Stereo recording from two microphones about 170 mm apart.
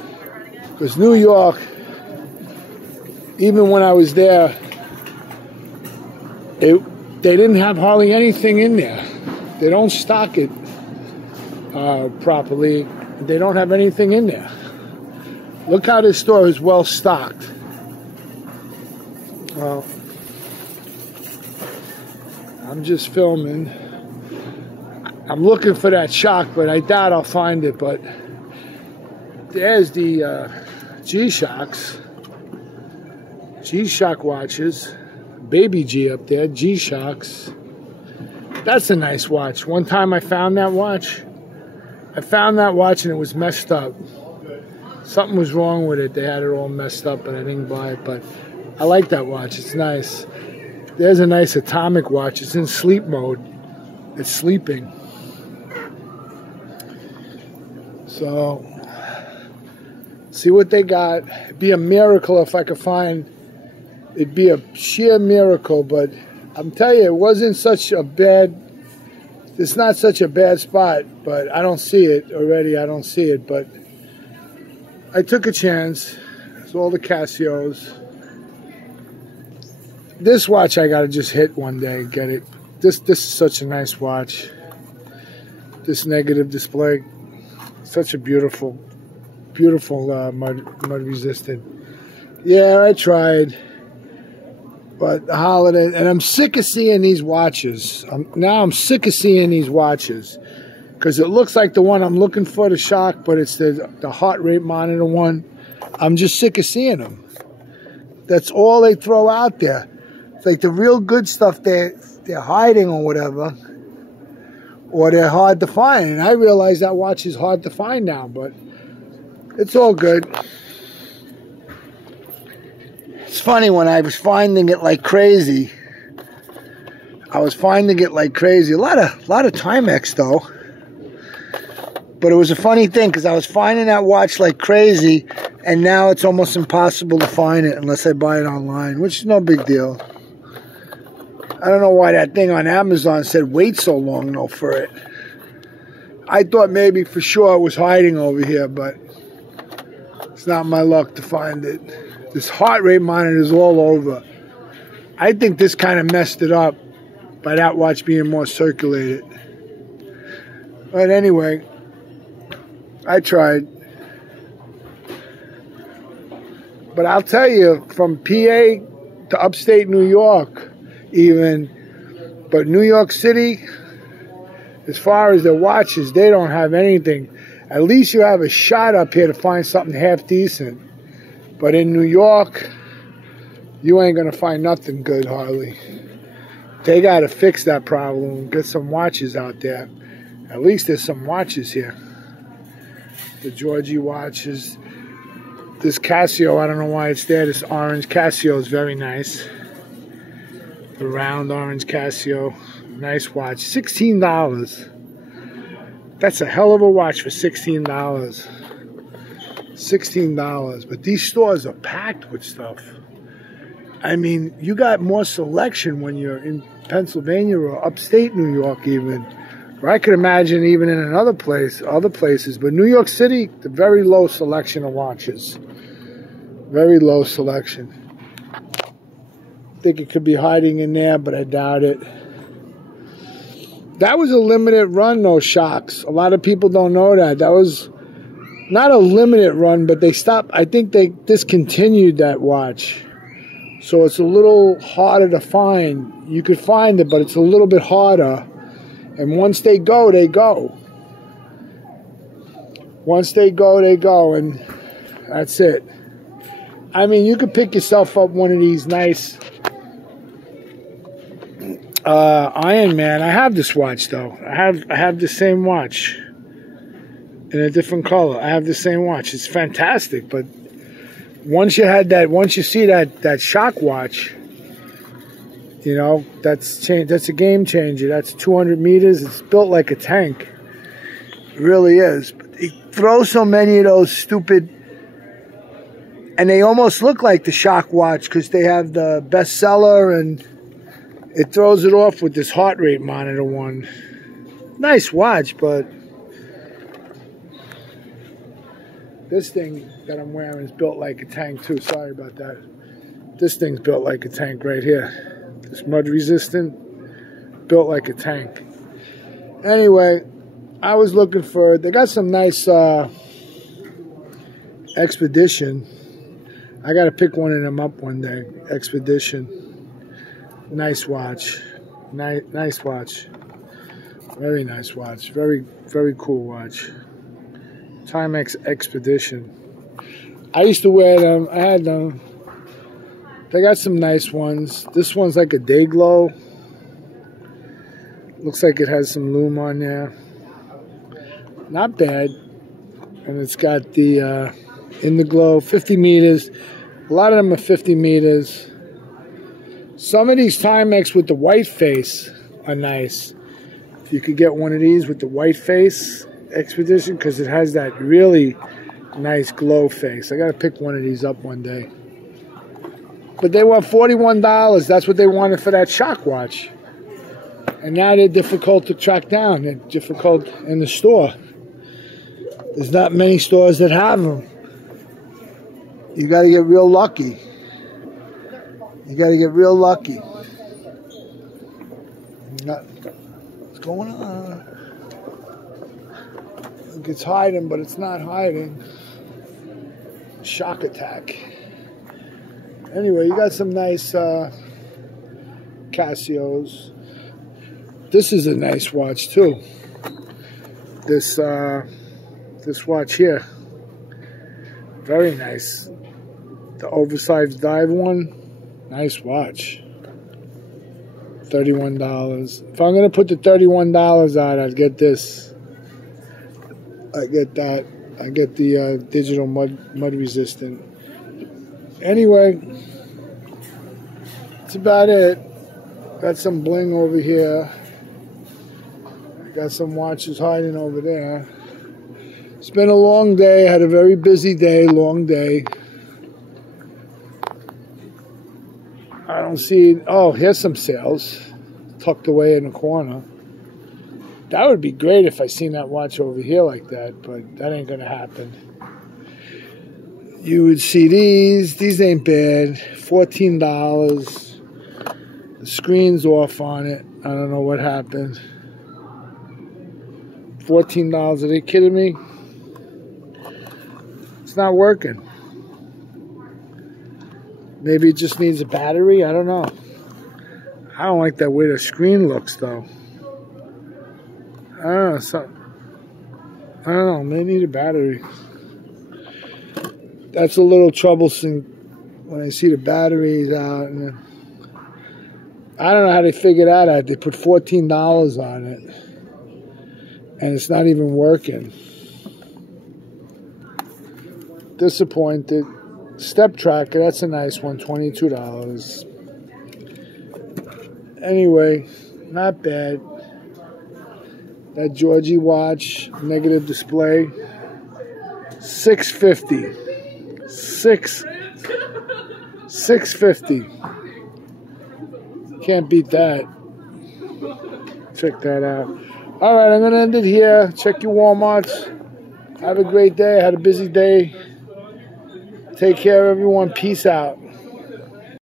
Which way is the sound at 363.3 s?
30° left (ahead or behind).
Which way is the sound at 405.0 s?
15° left (ahead or behind).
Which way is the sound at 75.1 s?
15° left (ahead or behind).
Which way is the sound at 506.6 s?
15° left (ahead or behind).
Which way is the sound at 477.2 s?
40° left (ahead or behind).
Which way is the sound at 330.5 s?
40° left (ahead or behind).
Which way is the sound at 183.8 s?
Centre (ahead or behind).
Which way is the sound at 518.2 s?
15° left (ahead or behind).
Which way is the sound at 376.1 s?
25° left (ahead or behind).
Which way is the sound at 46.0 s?
20° left (ahead or behind).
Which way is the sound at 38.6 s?
25° left (ahead or behind).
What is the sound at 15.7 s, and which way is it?
Speech, 25° left (ahead or behind).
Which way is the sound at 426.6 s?
30° left (ahead or behind).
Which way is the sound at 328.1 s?
15° left (ahead or behind).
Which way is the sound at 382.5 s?
30° left (ahead or behind).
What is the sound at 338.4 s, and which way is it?
Speech, 20° left (ahead or behind).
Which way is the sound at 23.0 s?
30° left (ahead or behind).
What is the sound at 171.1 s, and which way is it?
Speech, 15° right (ahead or behind).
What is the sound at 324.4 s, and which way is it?
Speech, 30° left (ahead or behind).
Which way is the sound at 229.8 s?
25° left (ahead or behind).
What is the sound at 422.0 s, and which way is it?
A man's voice, 45° left (ahead or behind).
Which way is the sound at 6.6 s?
25° left (ahead or behind).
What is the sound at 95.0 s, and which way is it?
Speech, 25° left (ahead or behind).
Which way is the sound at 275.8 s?
20° right (ahead or behind).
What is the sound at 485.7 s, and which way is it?
Speech, 30° left (ahead or behind).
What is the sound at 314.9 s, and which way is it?
Speech, 25° left (ahead or behind).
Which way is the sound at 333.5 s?
30° left (ahead or behind).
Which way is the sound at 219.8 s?
10° right (ahead or behind).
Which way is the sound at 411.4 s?
35° left (ahead or behind).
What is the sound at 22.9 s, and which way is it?
Speech, 25° left (ahead or behind).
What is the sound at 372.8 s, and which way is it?
Speech, 35° left (ahead or behind).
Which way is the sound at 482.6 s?
35° left (ahead or behind).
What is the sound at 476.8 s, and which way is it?
Speech, 25° left (ahead or behind).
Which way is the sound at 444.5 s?
35° left (ahead or behind).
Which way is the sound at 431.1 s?
45° left (ahead or behind).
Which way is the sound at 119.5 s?
15° left (ahead or behind).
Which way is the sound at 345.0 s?
35° left (ahead or behind).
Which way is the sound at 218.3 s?
25° right (ahead or behind).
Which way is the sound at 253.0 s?
30° left (ahead or behind).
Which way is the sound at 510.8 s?
20° left (ahead or behind).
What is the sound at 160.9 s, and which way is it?
A man's voice, centre (ahead or behind).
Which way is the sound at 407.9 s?
35° left (ahead or behind).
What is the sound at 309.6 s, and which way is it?
Speech, 30° left (ahead or behind).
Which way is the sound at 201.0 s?
5° right (ahead or behind).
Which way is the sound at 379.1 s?
25° left (ahead or behind).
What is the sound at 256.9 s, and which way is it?
A man's voice, 25° left (ahead or behind).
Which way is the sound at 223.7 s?
20° right (ahead or behind).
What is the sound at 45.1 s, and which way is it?
Speech, 15° left (ahead or behind).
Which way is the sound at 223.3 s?
10° right (ahead or behind).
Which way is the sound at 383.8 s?
40° left (ahead or behind).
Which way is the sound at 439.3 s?
20° left (ahead or behind).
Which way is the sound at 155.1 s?
5° right (ahead or behind).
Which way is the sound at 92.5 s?
25° left (ahead or behind).